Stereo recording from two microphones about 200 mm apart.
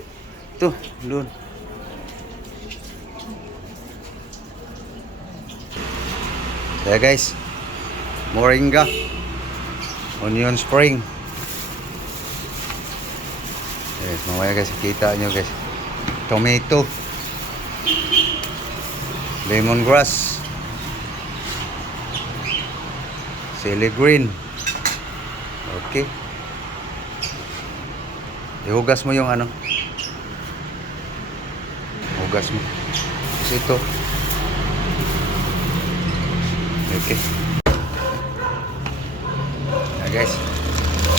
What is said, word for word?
Tuh, doon. Kaya guys, moringa, onion spring. Eh, mamaya guys, kita nyo guys. Tomato, lemongrass, chili green. Okay. Ihugas mo yung ano. Hugas mo. Kasi ito. Okay. Nah guys,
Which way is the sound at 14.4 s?
15° left (ahead or behind).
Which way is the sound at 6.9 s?
5° left (ahead or behind).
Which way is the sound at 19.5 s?
10° left (ahead or behind).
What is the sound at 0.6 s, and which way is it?
Speech, 15° left (ahead or behind).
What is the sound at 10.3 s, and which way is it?
Speech, 10° left (ahead or behind).